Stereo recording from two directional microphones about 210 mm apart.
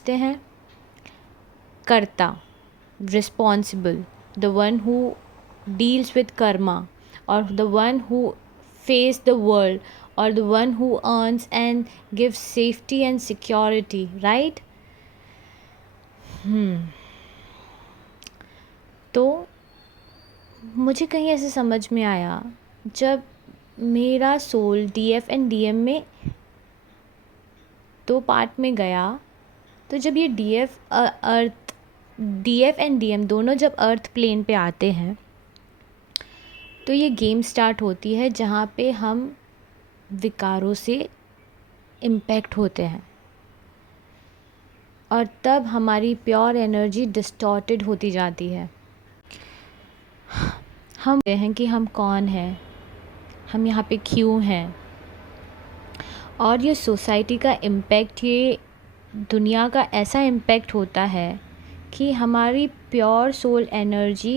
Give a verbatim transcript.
हैं कर्ता, responsible, the one who deals with Karma, और the one who face the world, और the one who earns and gives safety and security, right. हम्म तो मुझे कहीं ऐसे समझ में आया जब मेरा soul D F and D M में दो पार्ट में गया, तो जब ये D F earth D F and D M दोनों जब अर्थ प्लेन पे आते हैं तो ये गेम स्टार्ट होती है जहाँ पे हम विकारों से इम्पैक्ट होते हैं, और तब हमारी प्योर एनर्जी डिस्टॉर्टेड होती जाती है. हम कहते हैं कि हम कौन हैं, हम यहाँ पे क्यों हैं, और ये सोसाइटी का इम्पैक्ट, ये दुनिया का ऐसा इम्पैक्ट होता है कि हमारी प्योर सोल एनर्जी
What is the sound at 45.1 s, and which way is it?
A woman's voice, 35° right (ahead or behind).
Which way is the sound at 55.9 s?
30° right (ahead or behind).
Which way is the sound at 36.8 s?
35° right (ahead or behind).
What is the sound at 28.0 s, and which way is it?
A woman's voice, 35° right (ahead or behind).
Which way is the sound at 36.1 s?
35° right (ahead or behind).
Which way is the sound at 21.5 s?
35° right (ahead or behind).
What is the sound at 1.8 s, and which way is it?
Speech, 35° right (ahead or behind).